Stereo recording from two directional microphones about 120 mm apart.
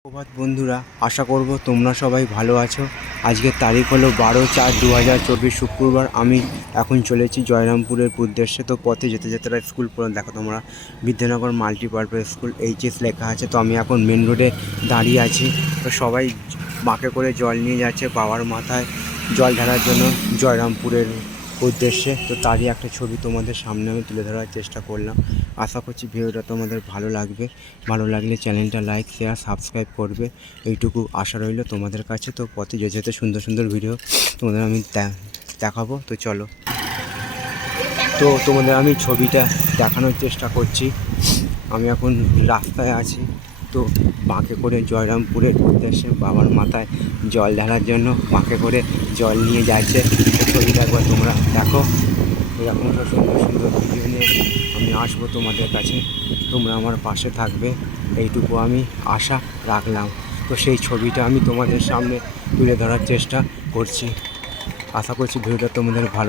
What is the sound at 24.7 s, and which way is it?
Speech, 30° left (ahead or behind).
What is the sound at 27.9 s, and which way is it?
Speech, 60° left (ahead or behind).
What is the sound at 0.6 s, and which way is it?
Speech, 45° left (ahead or behind).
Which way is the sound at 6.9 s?
60° left (ahead or behind).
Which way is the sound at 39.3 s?
65° left (ahead or behind).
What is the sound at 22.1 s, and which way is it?
Speech, 45° left (ahead or behind).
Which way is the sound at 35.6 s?
35° left (ahead or behind).